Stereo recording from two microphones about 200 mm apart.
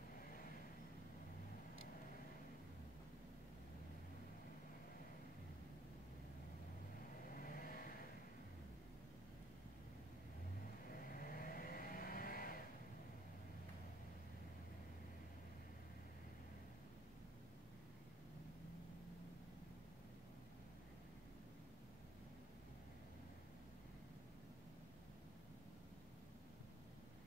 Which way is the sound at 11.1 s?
45° left (ahead or behind).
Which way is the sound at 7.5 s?
45° left (ahead or behind).